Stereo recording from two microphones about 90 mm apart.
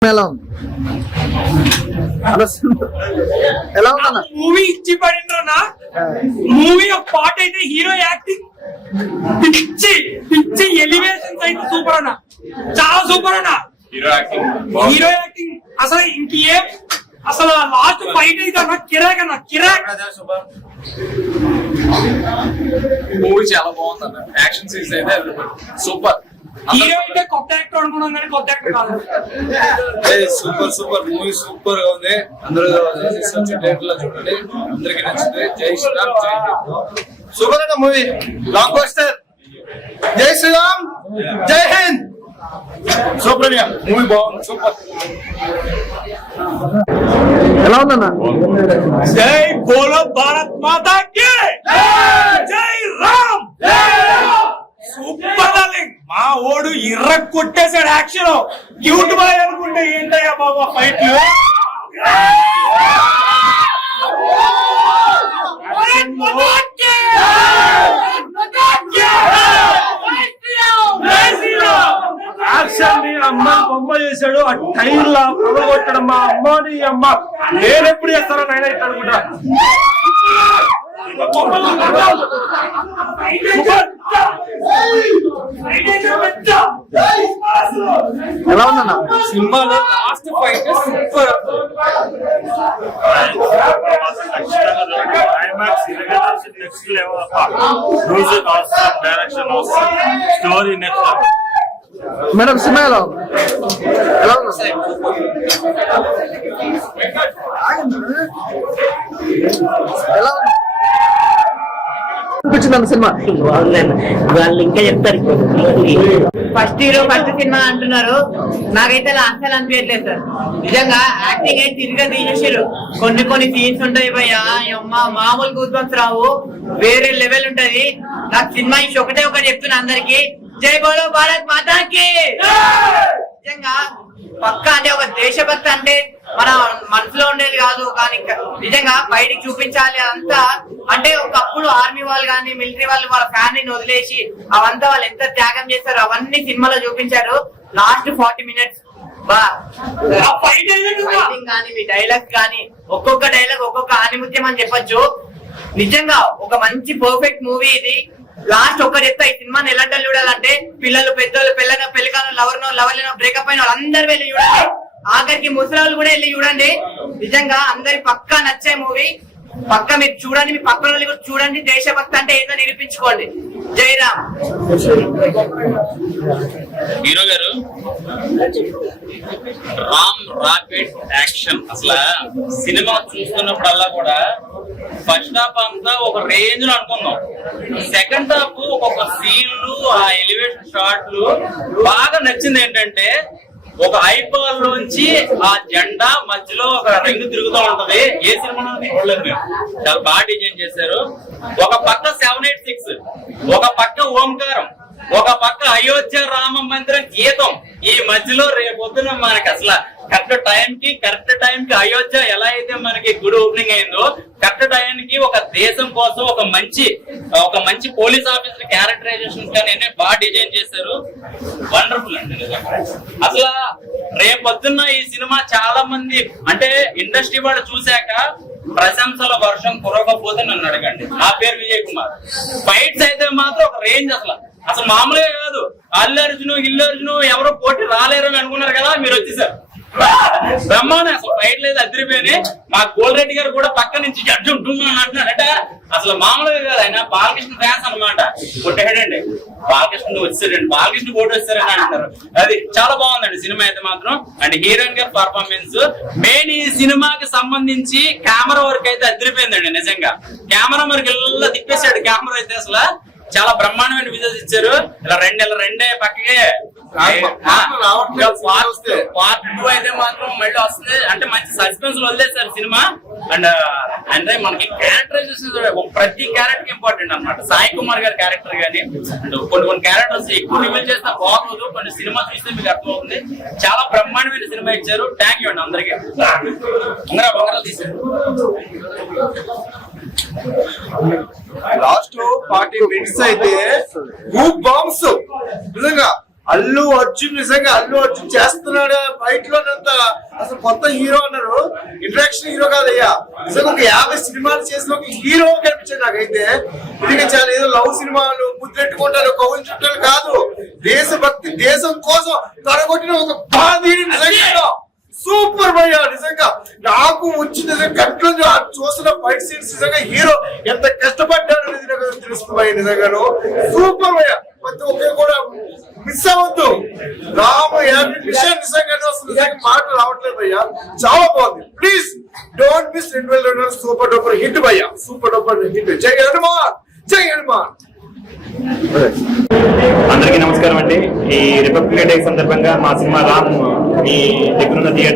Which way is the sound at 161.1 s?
10° left (ahead or behind).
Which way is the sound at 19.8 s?
10° right (ahead or behind).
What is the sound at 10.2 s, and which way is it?
Speech, 20° left (ahead or behind).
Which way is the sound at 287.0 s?
30° left (ahead or behind).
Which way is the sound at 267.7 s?
5° right (ahead or behind).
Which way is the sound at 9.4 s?
5° left (ahead or behind).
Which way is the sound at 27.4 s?
40° right (ahead or behind).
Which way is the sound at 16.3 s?
10° left (ahead or behind).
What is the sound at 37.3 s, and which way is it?
A man's voice, centre (ahead or behind).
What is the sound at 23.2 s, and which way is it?
A man's voice, 5° left (ahead or behind).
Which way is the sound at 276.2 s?
20° left (ahead or behind).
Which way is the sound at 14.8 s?
35° left (ahead or behind).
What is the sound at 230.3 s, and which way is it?
A man's voice, 10° left (ahead or behind).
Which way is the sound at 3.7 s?
Centre (ahead or behind).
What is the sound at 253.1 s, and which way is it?
A man's voice, 10° left (ahead or behind).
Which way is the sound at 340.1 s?
5° left (ahead or behind).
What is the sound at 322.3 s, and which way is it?
A man's voice, 5° left (ahead or behind).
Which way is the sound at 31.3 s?
10° right (ahead or behind).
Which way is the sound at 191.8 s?
20° left (ahead or behind).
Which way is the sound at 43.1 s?
Centre (ahead or behind).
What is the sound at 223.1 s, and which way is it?
Speech, 10° left (ahead or behind).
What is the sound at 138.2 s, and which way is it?
A man's voice, 10° left (ahead or behind).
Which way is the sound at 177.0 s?
5° right (ahead or behind).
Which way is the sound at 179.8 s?
Centre (ahead or behind).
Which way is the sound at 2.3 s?
Centre (ahead or behind).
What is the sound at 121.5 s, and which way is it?
A man's voice, 15° left (ahead or behind).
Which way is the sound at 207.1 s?
20° left (ahead or behind).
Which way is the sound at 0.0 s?
Centre (ahead or behind).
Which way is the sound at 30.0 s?
5° left (ahead or behind).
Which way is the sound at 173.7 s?
10° left (ahead or behind).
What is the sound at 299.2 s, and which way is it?
Speech, 5° left (ahead or behind).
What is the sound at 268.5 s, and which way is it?
A man's voice, 10° left (ahead or behind).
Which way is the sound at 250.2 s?
15° left (ahead or behind).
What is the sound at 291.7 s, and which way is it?
A man's voice, centre (ahead or behind).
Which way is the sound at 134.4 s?
5° left (ahead or behind).